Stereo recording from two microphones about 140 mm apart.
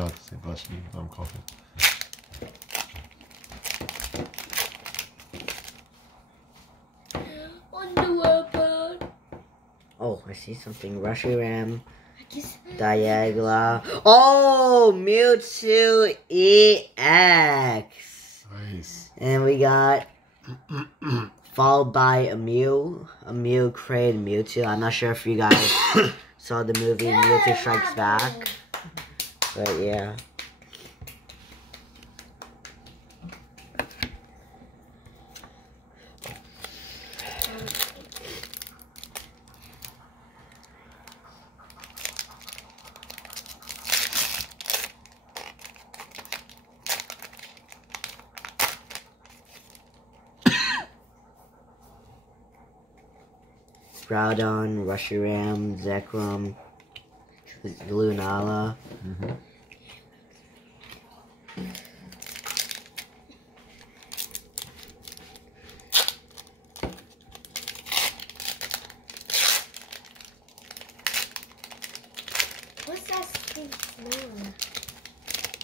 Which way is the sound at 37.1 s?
10° left (ahead or behind).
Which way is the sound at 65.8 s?
15° left (ahead or behind).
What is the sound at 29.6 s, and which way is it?
A child's voice, 15° left (ahead or behind).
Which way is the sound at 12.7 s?
5° left (ahead or behind).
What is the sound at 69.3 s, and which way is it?
Tearing, 10° left (ahead or behind).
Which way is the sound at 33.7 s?
90° left.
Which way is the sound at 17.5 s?
30° left (ahead or behind).